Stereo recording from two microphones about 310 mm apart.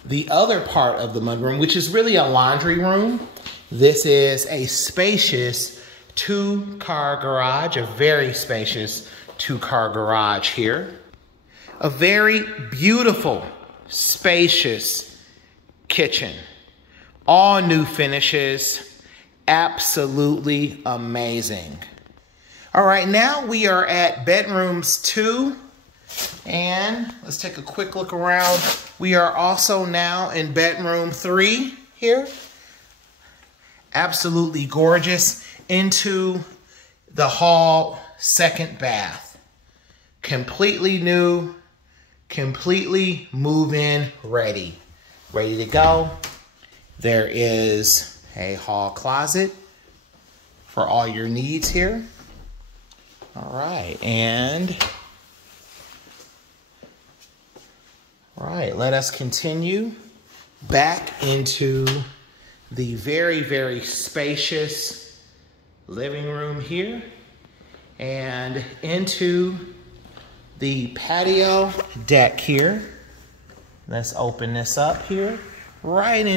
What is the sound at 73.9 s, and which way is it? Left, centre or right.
Speech, centre.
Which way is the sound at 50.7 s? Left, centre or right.
Centre.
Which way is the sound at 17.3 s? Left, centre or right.
Centre.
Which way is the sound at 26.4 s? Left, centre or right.
Centre.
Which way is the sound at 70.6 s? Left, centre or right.
Centre.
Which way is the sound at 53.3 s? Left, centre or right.
Centre.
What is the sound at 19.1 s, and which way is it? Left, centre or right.
Speech, centre.